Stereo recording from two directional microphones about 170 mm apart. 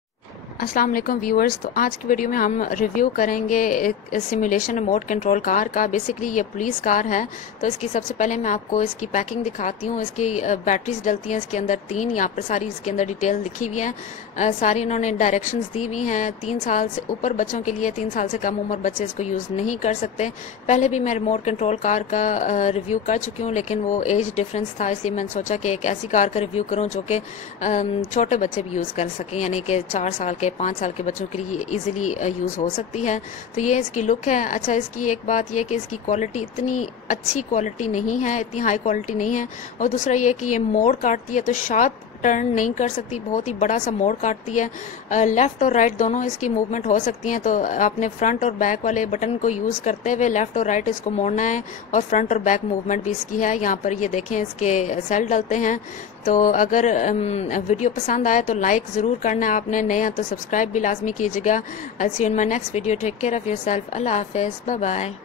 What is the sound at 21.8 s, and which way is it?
A woman's voice, 45° left (ahead or behind).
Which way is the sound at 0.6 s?
55° left (ahead or behind).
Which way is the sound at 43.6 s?
45° left (ahead or behind).